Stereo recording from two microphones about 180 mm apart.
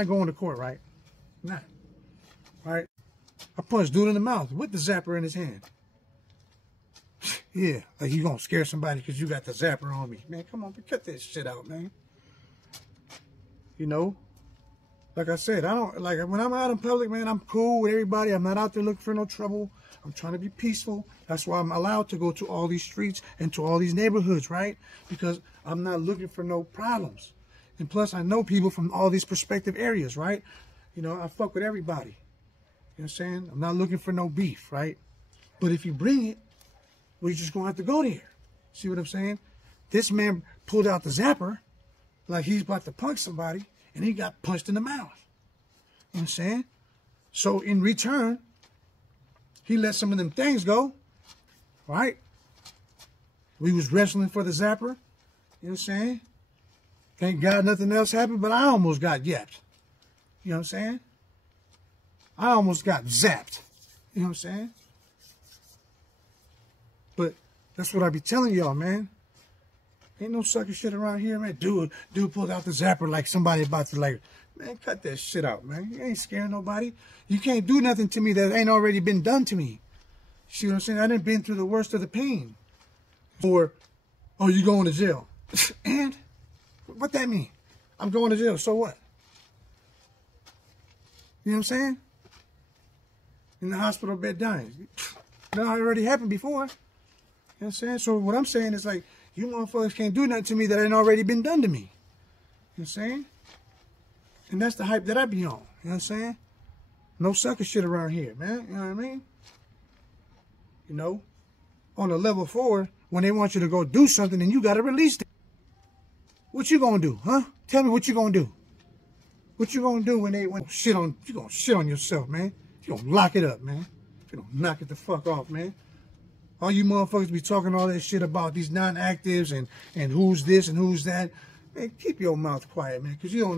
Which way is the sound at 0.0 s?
10° right (ahead or behind).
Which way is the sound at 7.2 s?
15° right (ahead or behind).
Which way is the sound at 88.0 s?
5° right (ahead or behind).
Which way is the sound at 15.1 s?
15° right (ahead or behind).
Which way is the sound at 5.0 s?
15° right (ahead or behind).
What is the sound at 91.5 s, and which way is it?
Speech, 15° right (ahead or behind).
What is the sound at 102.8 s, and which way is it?
Speech, 10° right (ahead or behind).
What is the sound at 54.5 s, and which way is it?
A man's voice, 15° right (ahead or behind).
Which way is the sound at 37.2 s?
15° right (ahead or behind).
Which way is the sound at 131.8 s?
15° right (ahead or behind).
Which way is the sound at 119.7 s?
15° right (ahead or behind).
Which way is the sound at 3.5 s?
15° right (ahead or behind).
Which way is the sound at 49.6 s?
5° right (ahead or behind).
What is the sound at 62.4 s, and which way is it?
A man's voice, 10° right (ahead or behind).